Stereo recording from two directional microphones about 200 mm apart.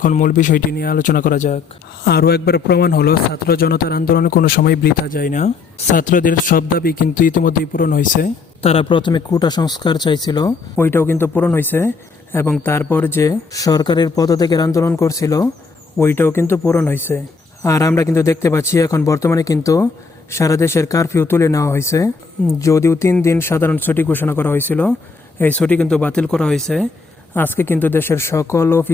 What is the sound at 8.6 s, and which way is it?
Speech, 25° left (ahead or behind).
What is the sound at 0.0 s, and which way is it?
Speech, 40° left (ahead or behind).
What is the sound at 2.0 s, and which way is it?
A man's voice, 55° left (ahead or behind).